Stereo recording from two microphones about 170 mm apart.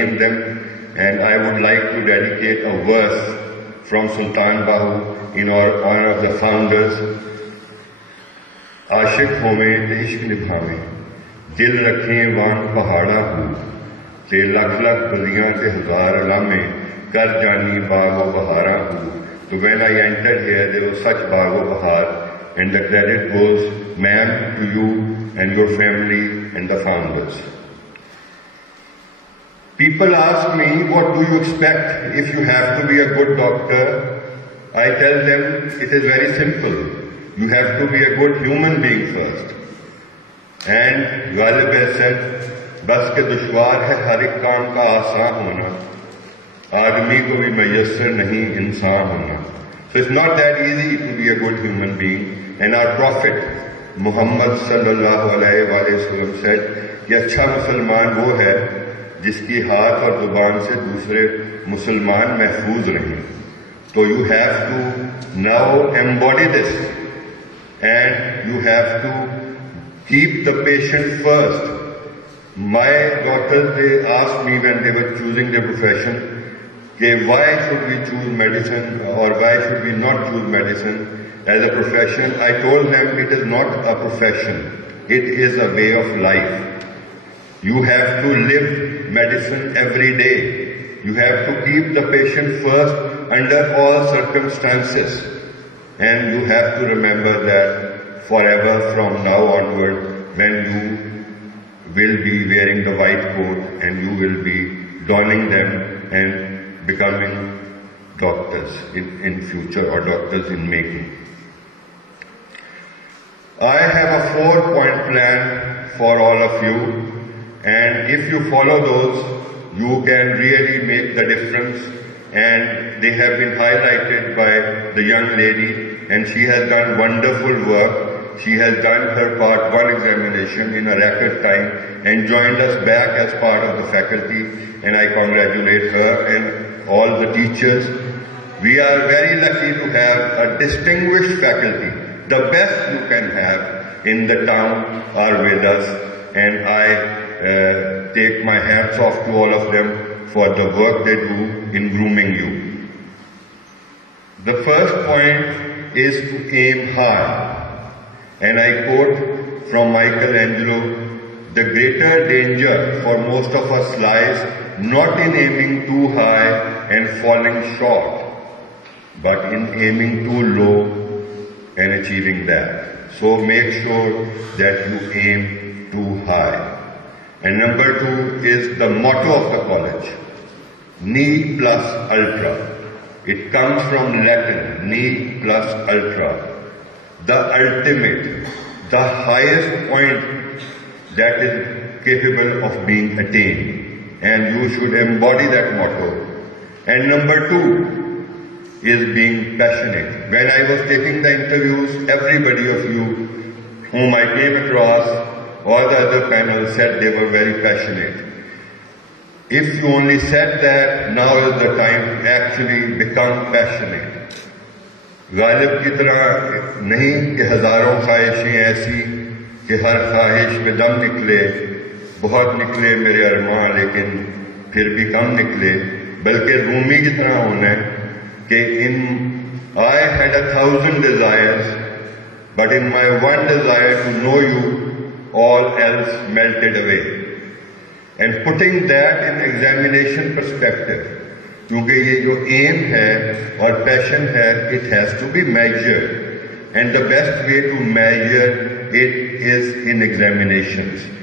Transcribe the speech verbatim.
them, and I would like to dedicate a verse from Sultan Bahu in honor of the founders. आशिक होवें ते इश्क निभावें, दिल रखें वान पहाड़ा हो, ते लख लख बलियां ते हजार अलामे कर जानी बागो बहारा हो. So when I entered here, there was such bago bahar, and the credit goes, ma'am, to you and your family and the founders. People ask me, what do you expect if you have to be a good doctor? I tell them, it is very simple. You have to be a good human being first. And Ghalib has said, बस के दुश्वार है हर एक काम का आसान होना, आदमी को भी मयस्सर नहीं इंसान होना. So it's not that easy to be a good human being. And our Prophet Muhammad sallallahu alaihi wasallam said कि अच्छा मुसलमान वो है जिसकी हाथ और जुबान से दूसरे मुसलमान महफूज रहें. So you have to now embody this, and you have to keep the patient first. My daughters, they asked me when they were choosing their profession, okay, why should we choose medicine or why should we not choose medicine as a profession? I told them it is not a profession, it is a way of life. You have to live medicine every day. You have to keep the patient first under all circumstances. And you have to remember that forever from now onward, when you will be wearing the white coat and you will be donning them and becoming doctors in, in future, or doctors in making. I have a four-point plan for all of you, and if you follow those, you can really make the difference. And they have been highlighted by the young lady, and she has done wonderful work. She has done her part one examination in a record time and joined us back as part of the faculty, and I congratulate her and all the teachers. We are very lucky to have a distinguished faculty. The best you can have in the town are with us, and I uh, take my hats off to all of them for the work they do in grooming you. The first point is to aim high. And I quote from Michelangelo, the greater danger for most of us lies not in aiming too high and falling short, but in aiming too low and achieving that. So make sure that you aim too high. And number two is the motto of the college, Ne plus ultra. It comes from Latin, Ne plus ultra. The ultimate, the highest point that is capable of being attained. And you should embody that motto. And number two is being passionate. When I was taking the interviews, everybody of you whom I came across, all the other panels said they were very passionate. If you only said that, now is the time to actually become passionate. Ghalib की तरह नहीं कि हजारों ख्वाहिशें ऐसी कि हर ख्वाहिश में दम निकले, बहुत निकले मेरे अरमां लेकिन फिर भी कम निकले, बल्कि रूमी की तरह होना है कि in I had a thousand desires, but in my one desire to know you, all else melted away. And putting that in examination perspective, क्योंकि ये जो aim है और passion है, it has to be measured, and the best way to measure it is in examinations.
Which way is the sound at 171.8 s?
50° left (ahead or behind).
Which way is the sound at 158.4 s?
50° left (ahead or behind).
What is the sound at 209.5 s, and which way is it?
A man's voice, 50° left (ahead or behind).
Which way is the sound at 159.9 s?
50° left (ahead or behind).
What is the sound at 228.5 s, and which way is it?
A man's voice, 50° left (ahead or behind).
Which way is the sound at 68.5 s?
50° left (ahead or behind).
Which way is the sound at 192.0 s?
50° left (ahead or behind).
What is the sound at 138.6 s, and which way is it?
A man's voice, 50° left (ahead or behind).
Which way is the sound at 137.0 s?
50° left (ahead or behind).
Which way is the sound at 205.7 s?
50° left (ahead or behind).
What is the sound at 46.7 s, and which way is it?
A man's voice, 50° left (ahead or behind).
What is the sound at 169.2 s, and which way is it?
A man's voice, 50° left (ahead or behind).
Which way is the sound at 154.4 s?
50° left (ahead or behind).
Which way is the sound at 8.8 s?
50° left (ahead or behind).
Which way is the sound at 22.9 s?
50° left (ahead or behind).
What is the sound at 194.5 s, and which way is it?
A man's voice, 50° left (ahead or behind).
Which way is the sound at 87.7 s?
50° left (ahead or behind).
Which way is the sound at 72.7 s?
50° left (ahead or behind).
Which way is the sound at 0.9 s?
50° left (ahead or behind).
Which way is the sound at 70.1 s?
50° left (ahead or behind).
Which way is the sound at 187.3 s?
50° left (ahead or behind).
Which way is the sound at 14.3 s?
50° left (ahead or behind).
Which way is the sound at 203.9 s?
50° left (ahead or behind).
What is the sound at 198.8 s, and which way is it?
A man's voice, 50° left (ahead or behind).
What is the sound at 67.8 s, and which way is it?
A man's voice, 50° left (ahead or behind).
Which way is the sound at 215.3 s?
50° left (ahead or behind).